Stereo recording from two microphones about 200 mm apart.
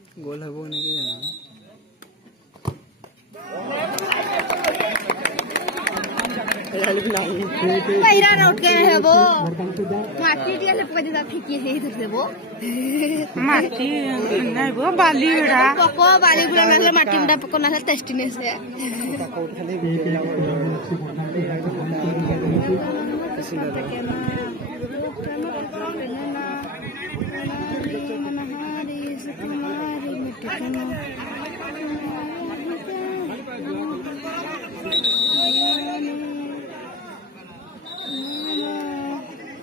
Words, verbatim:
गोल हबो नहीं जाना पहिरा उठ गया है वो माटी दिया से पकड़ देता फेंकी है इधर से वो माटी नहीं वो बाली उड़ा पको बाली उड़ा ना से माटी उड़ा पको ना से टेस्टीनेस है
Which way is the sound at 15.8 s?
55° left (ahead or behind).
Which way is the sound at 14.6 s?
Centre (ahead or behind).